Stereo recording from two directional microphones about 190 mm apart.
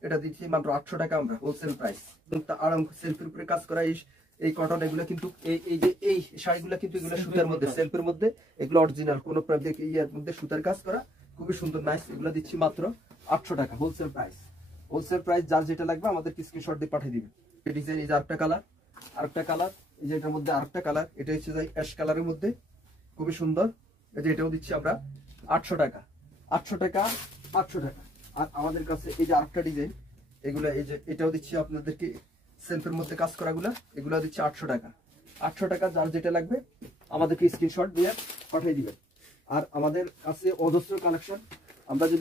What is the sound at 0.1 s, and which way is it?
Speech, 10° right (ahead or behind).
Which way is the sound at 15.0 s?
15° left (ahead or behind).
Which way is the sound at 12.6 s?
Centre (ahead or behind).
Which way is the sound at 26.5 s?
25° left (ahead or behind).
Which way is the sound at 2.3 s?
5° right (ahead or behind).